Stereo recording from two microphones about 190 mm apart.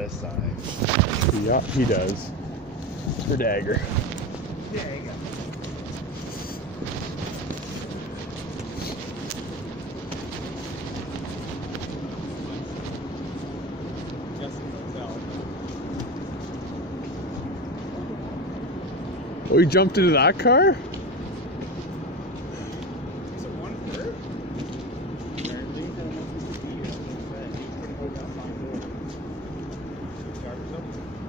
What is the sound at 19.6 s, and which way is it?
Speech, 55° left (ahead or behind).